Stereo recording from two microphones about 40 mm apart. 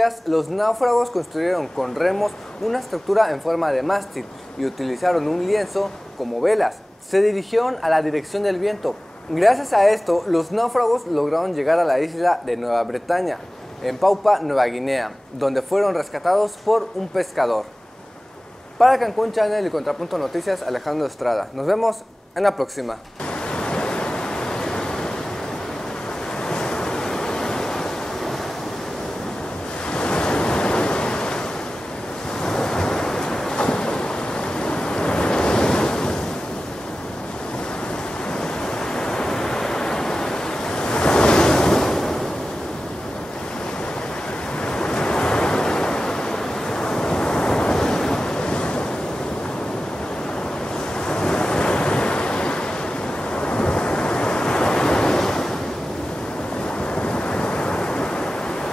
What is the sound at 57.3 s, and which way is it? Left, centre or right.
Waves, left.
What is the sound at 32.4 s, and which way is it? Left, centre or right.
Waves, centre.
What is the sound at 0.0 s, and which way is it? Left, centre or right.
Speech, centre.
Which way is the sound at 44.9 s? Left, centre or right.
Left.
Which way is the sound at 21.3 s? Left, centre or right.
Centre.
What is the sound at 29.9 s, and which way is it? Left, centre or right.
Waves, left.